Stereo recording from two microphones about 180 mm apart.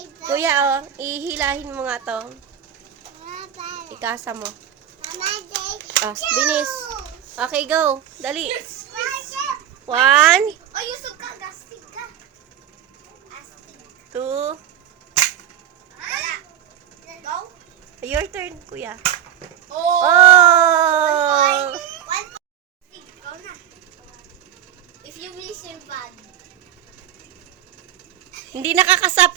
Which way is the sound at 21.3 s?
35° right (ahead or behind).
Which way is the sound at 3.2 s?
40° right (ahead or behind).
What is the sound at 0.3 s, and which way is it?
A child's voice, 15° right (ahead or behind).